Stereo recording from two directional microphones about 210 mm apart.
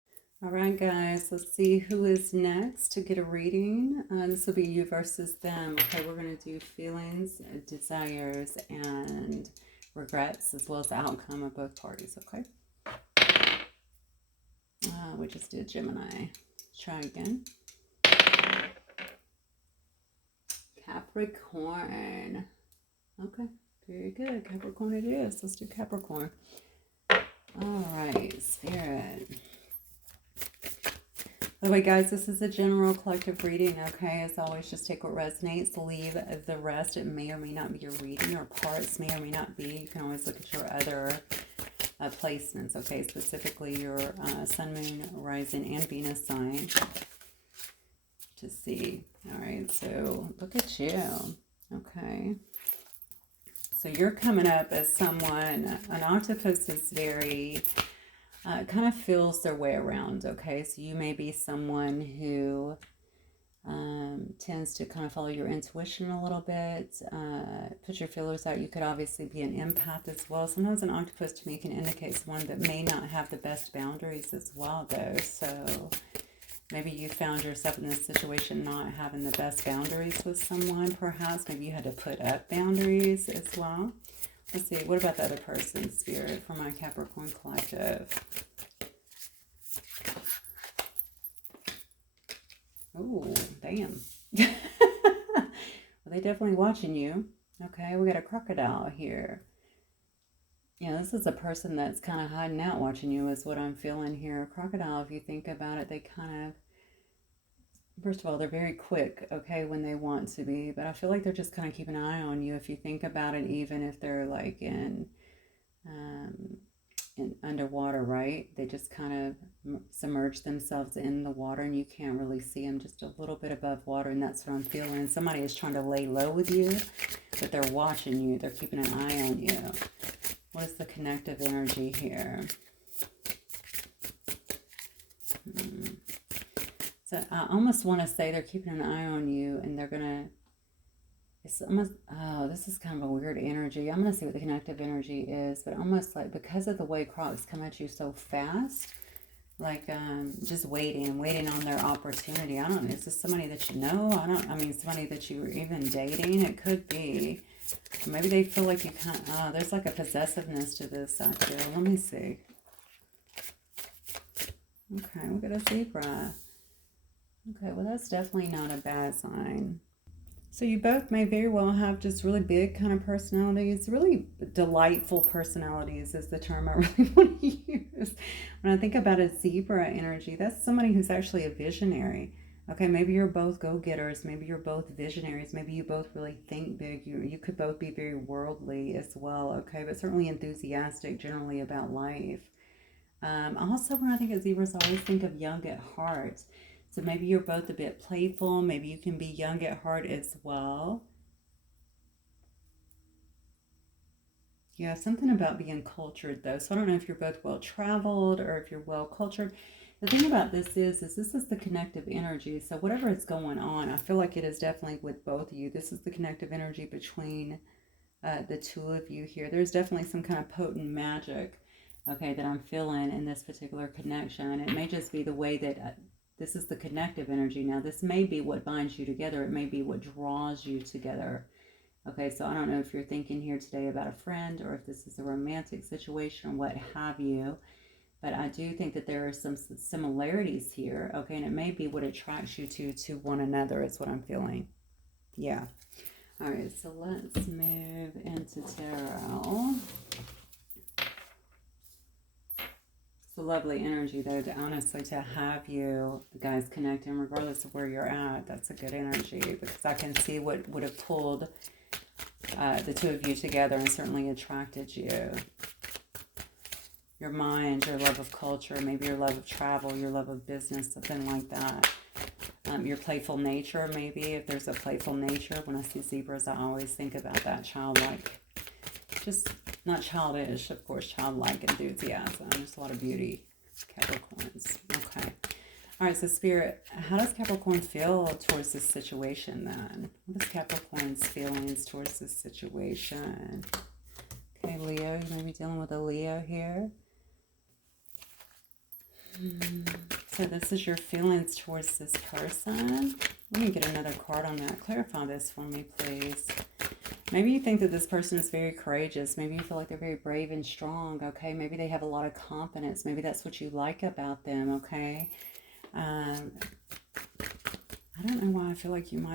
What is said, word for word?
All right, guys, let's see who is next to get a reading. Uh, this will be you versus them. Okay, we're going to do feelings, desires, and regrets, as well as the outcome of both parties, okay? Uh, we just did Gemini. Try again. Capricorn. Okay, very good. Capricorn it is. Let's do Capricorn. All right, Spirit. By the way, guys, this is a general collective reading, okay? As always, just take what resonates, leave the rest. It may or may not be your reading, or parts may or may not be. You can always look at your other uh, placements, okay? Specifically your uh, Sun, Moon, Rising, and Venus sign to see. All right, so look at you, okay? So you're coming up as someone, an octopus is very... Uh, kind of feels their way around, okay? So you may be someone who um, tends to kind of follow your intuition a little bit, uh, put your feelers out. You could obviously be an empath as well. Sometimes an octopus to me can indicate someone that may not have the best boundaries as well, though. So maybe you found yourself in this situation not having the best boundaries with someone, perhaps. Maybe you had to put up boundaries as well. Let's see, what about the other person, Spirit, for my Capricorn collective? Oh, damn. Well, they're definitely watching you. Okay, we got a crocodile here. Yeah, this is a person that's kind of hiding out watching you is what I'm feeling here. Crocodile, if you think about it, they kind of... First of all, they're very quick, okay, when they want to be. But I feel like they're just kind of keeping an eye on you. If you think about it, even if they're like in, um, in underwater, right? They just kind of submerge themselves in the water and you can't really see them, just a little bit above water. And that's what I'm feeling. Somebody is trying to lay low with you, but they're watching you. They're keeping an eye on you. What is the connective energy here? Hmm. So I almost want to say they're keeping an eye on you and they're going to, it's almost, oh, this is kind of a weird energy. I'm going to see what the connective energy is, but almost like because of the way crocs come at you so fast, like um, just waiting and waiting on their opportunity. I don't know. Is this somebody that you know? I don't, I mean, somebody that you were even dating? It could be. Maybe they feel like you can't, oh, there's like a possessiveness to this, I feel. Let me see. Okay, we got a zebra. Okay, well, that's definitely not a bad sign. So you both may very well have just really big kind of personalities, really delightful personalities is the term I really want to use. When I think about a zebra energy, that's somebody who's actually a visionary. Okay, maybe you're both go-getters, maybe you're both visionaries, maybe you both really think big, you you could both be very worldly as well, okay, but certainly enthusiastic generally about life. Um, also, when I think of zebras, I always think of young at heart. So maybe you're both a bit playful. Maybe you can be young at heart as well. Yeah, something about being cultured though. So I don't know if you're both well traveled or if you're well cultured. The thing about this is, is this is the connective energy. So whatever is going on, I feel like it is definitely with both of you. This is the connective energy between uh, the two of you here. There's definitely some kind of potent magic, okay, that I'm feeling in this particular connection. It may just be the way that... Uh, This is the connective energy. Now, this may be what binds you together. It may be what draws you together. Okay, so I don't know if you're thinking here today about a friend or if this is a romantic situation or what have you. But I do think that there are some similarities here. Okay, and it may be what attracts you to, to one another. It's what I'm feeling. Yeah. All right, so let's move into tarot. It's a lovely energy, though, to honestly to have you guys connecting, regardless of where you're at. That's a good energy because I can see what would have pulled uh, the two of you together and certainly attracted you. Your mind, your love of culture, maybe your love of travel, your love of business, something like that. Um, your playful nature, maybe. If there's a playful nature, when I see zebras, I always think about that childlike, just... not childish, of course, childlike enthusiasm. There's a lot of beauty, Capricorns. Okay. All right, so Spirit, how does Capricorn feel towards this situation then? What is Capricorn's feelings towards this situation? Okay, Leo, you may be dealing with a Leo here. So this is your feelings towards this person. Let me get another card on that. Clarify this for me, please. Maybe you think that this person is very courageous. Maybe you feel like they're very brave and strong, okay? Maybe they have a lot of confidence. Maybe that's what you like about them, okay? Um, I don't know why I feel like you might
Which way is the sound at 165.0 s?
40° right (ahead or behind).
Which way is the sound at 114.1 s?
35° right (ahead or behind).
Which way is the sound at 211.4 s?
25° right (ahead or behind).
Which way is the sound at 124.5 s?
45° right (ahead or behind).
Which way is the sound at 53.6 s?
40° right (ahead or behind).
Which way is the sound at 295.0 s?
15° right (ahead or behind).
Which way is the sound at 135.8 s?
45° right (ahead or behind).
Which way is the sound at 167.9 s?
30° right (ahead or behind).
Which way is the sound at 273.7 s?
35° right (ahead or behind).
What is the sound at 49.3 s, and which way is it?
Speech, 35° right (ahead or behind).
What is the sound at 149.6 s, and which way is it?
Speech, 35° right (ahead or behind).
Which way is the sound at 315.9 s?
35° right (ahead or behind).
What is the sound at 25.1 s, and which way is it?
Speech, 35° right (ahead or behind).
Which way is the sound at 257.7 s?
35° right (ahead or behind).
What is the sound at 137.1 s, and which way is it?
Speech, 35° right (ahead or behind).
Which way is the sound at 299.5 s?
50° right (ahead or behind).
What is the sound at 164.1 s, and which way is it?
Shuffling cards, 45° right (ahead or behind).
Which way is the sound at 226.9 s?
25° right (ahead or behind).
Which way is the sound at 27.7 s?
30° right (ahead or behind).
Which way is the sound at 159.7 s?
40° right (ahead or behind).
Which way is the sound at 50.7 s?
20° right (ahead or behind).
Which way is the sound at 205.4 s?
35° right (ahead or behind).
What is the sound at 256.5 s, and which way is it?
Speech, 25° right (ahead or behind).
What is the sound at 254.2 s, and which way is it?
Speech, 35° right (ahead or behind).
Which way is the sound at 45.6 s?
35° right (ahead or behind).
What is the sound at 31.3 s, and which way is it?
Speech, 45° right (ahead or behind).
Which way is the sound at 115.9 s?
30° right (ahead or behind).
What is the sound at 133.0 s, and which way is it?
Shuffling cards, 45° right (ahead or behind).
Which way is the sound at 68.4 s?
30° right (ahead or behind).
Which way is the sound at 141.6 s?
30° right (ahead or behind).